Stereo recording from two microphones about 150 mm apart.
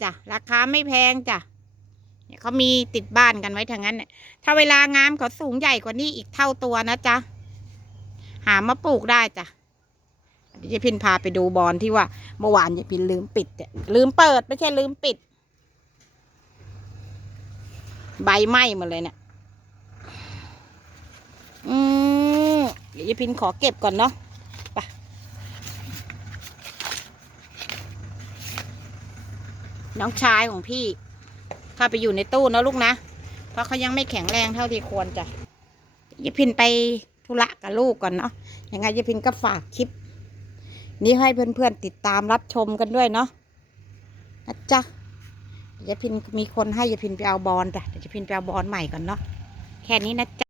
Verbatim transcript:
จ้ะราคาไม่แพงจ้ะเนี่ยเขามีติดบ้านกันไว้ทางนั้นเนี่ยถ้าเวลางามเขาสูงใหญ่กว่านี้อีกเท่าตัวนะจ๊ะหามาปลูกได้จ้ะเดี๋ยวจะพินพาไปดูบอนที่ว่าเมื่อวานจะพินลืมปิดเนี่ยลืมเปิดไม่ใช่ลืมปิดใบไหม้หมดเลยเนี่ยอืมเดี๋ยวจะพินขอเก็บก่อนเนาะไปน้องชายของพี่เข้าไปอยู่ในตู้นะลูกนะเพราะเขายังไม่แข็งแรงเท่าที่ควรจ้ะยายพินไปธุระกับลูกก่อนเนาะยังไงยายพินก็ฝากคลิปนี้ให้เพื่อนๆติดตามรับชมกันด้วยเนาะนะจ๊ะยายพินมีคนให้ยายพินไปเอาบอลจ้ะเดี๋ยวยายพินไปเอาบอลใหม่ก่อนเนาะแค่นี้นะจ๊ะ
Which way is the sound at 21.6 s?
30° right (ahead or behind).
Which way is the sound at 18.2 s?
5° right (ahead or behind).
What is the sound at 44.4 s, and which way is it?
Speech, 30° left (ahead or behind).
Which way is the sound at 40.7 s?
30° left (ahead or behind).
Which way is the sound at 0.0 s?
15° right (ahead or behind).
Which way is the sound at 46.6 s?
20° left (ahead or behind).